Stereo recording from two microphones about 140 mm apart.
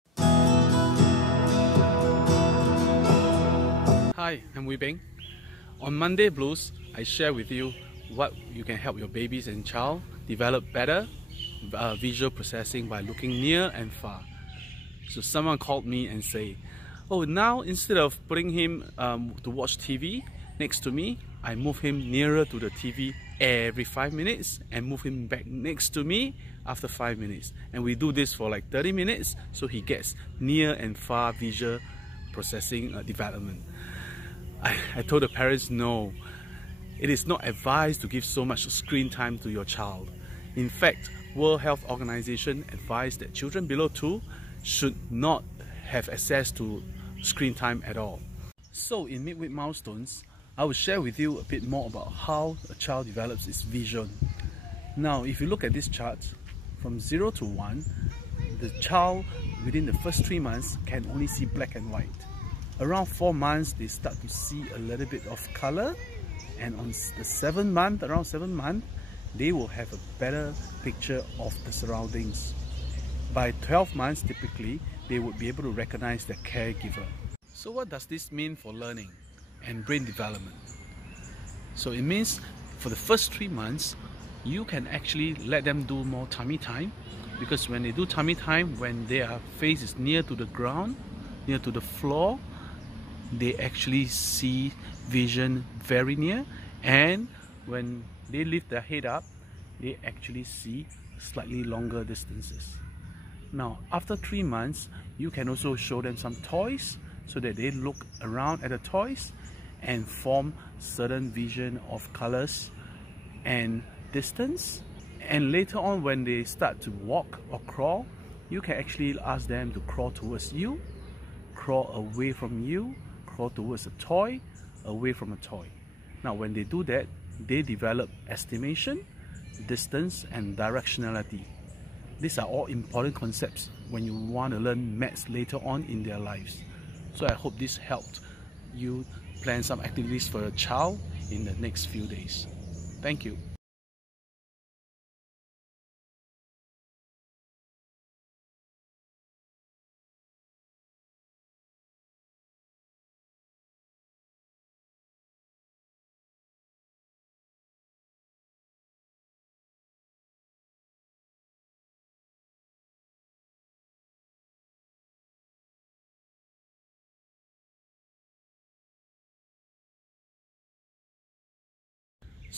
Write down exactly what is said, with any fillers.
Hi, I'm Wee Beng. On Monday Blues, I share with you what you can help your babies and child develop better uh, visual processing by looking near and far. So someone called me and say, oh, now instead of putting him um, to watch T V next to me, I move him nearer to the T V every five minutes and move him back next to me after five minutes. And we do this for like thirty minutes so he gets near and far visual processing uh, development. I, I told the parents, no, it is not advised to give so much screen time to your child. In fact, World Health Organization advised that children below two should not have access to screen time at all. So in Midweek Milestones, I will share with you a bit more about how a child develops its vision. Now, if you look at this chart, from zero to one, the child within the first three months can only see black and white. Around four months, they start to see a little bit of color, and on the seventh month, around seven months, they will have a better picture of the surroundings. By twelve months, typically, they would be able to recognize their caregiver. So what does this mean for learning and brain development? So it means for the first three months, you can actually let them do more tummy time, because when they do tummy time, when their face is near to the ground, near to the floor, they actually see vision very near, and when they lift their head up, they actually see slightly longer distances. Now, after three months, you can also show them some toys so that they look around at the toys and form certain vision of colors and distance. And later on, when they start to walk or crawl, you can actually ask them to crawl towards you, crawl away from you, crawl towards a toy, away from a toy. Now, when they do that, they develop estimation, distance, and directionality. These are all important concepts when you want to learn maths later on in their lives. So I hope this helped you plan some activities for your child in the next few days. Thank you.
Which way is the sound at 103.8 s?
15° left (ahead or behind).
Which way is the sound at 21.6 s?
10° left (ahead or behind).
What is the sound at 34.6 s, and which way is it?
Speech, 10° left (ahead or behind).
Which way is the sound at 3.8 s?
10° left (ahead or behind).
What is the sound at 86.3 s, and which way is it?
Speech, 15° left (ahead or behind).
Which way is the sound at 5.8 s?
10° left (ahead or behind).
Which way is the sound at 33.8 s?
10° left (ahead or behind).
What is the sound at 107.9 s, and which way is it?
Cricket, 15° left (ahead or behind).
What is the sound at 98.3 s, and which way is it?
Speech, 15° left (ahead or behind).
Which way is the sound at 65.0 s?
15° left (ahead or behind).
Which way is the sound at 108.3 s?
15° left (ahead or behind).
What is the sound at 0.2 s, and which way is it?
Music, centre (ahead or behind).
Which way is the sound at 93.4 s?
15° left (ahead or behind).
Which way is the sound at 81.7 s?
15° left (ahead or behind).